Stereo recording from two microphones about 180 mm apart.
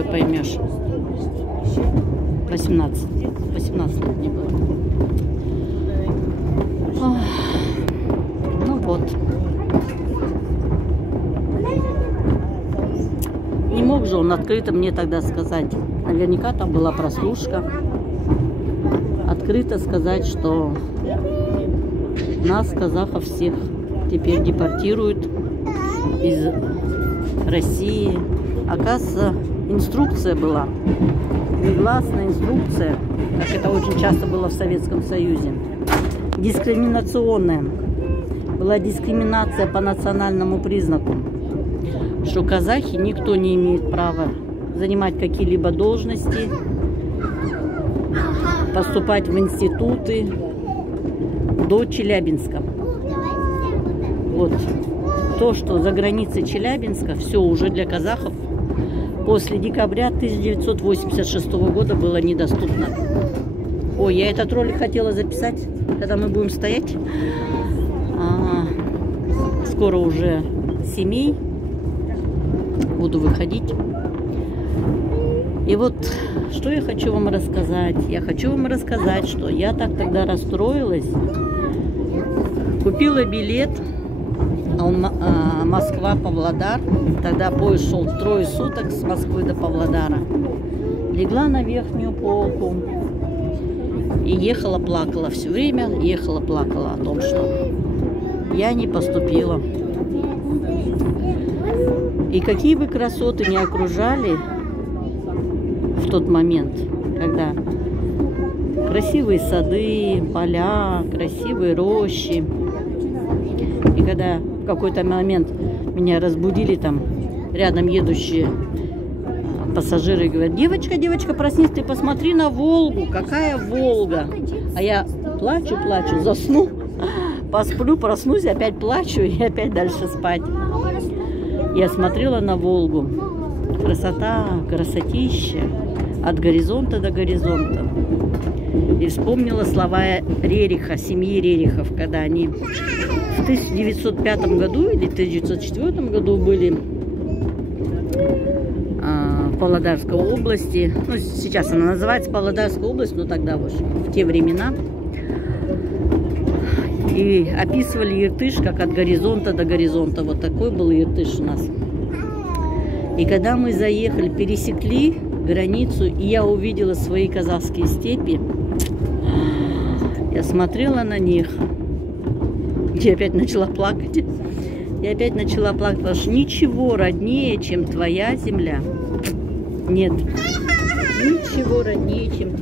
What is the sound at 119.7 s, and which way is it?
Speech, 40° right (ahead or behind).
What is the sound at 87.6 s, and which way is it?
Speech, 5° right (ahead or behind).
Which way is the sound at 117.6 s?
5° right (ahead or behind).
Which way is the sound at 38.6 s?
15° left (ahead or behind).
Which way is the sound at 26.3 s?
45° right (ahead or behind).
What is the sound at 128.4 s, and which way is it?
Speech, 45° right (ahead or behind).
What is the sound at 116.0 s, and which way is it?
Speech, 40° right (ahead or behind).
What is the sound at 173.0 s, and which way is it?
Speech, centre (ahead or behind).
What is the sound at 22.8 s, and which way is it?
Speech, 35° right (ahead or behind).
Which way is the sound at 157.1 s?
10° right (ahead or behind).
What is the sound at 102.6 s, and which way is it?
Speech, 40° right (ahead or behind).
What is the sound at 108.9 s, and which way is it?
Speech, 40° right (ahead or behind).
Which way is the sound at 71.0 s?
40° right (ahead or behind).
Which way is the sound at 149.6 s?
10° right (ahead or behind).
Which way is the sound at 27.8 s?
40° right (ahead or behind).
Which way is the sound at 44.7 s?
45° right (ahead or behind).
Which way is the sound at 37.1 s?
10° left (ahead or behind).